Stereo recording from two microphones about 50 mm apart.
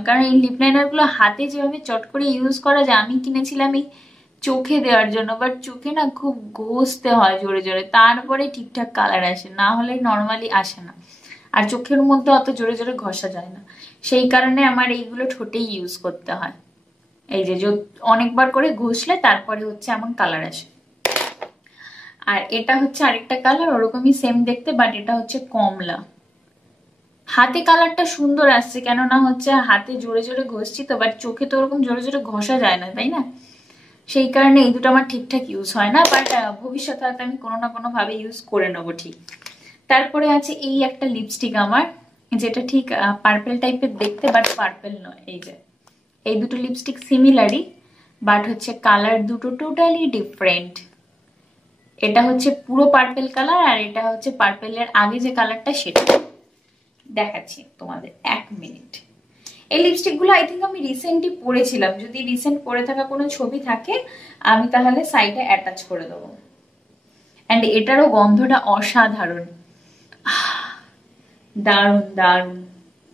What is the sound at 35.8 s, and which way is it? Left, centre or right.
A woman's voice, centre.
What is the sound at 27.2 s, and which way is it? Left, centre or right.
A woman's voice, centre.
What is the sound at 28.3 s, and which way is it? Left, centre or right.
A woman's voice, centre.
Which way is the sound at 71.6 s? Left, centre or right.
Centre.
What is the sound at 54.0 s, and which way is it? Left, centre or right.
A woman's voice, centre.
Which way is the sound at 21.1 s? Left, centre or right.
Centre.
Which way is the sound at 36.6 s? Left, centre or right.
Centre.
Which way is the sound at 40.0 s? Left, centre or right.
Centre.